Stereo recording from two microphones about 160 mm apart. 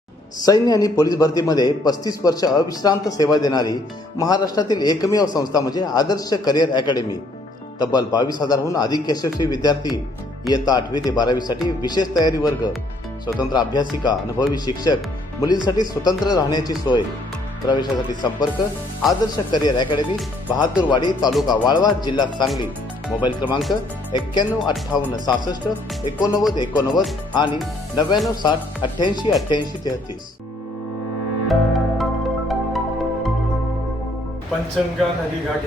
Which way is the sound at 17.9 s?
25° left (ahead or behind).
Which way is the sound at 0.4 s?
25° left (ahead or behind).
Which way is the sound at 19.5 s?
25° left (ahead or behind).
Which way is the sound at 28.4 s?
30° left (ahead or behind).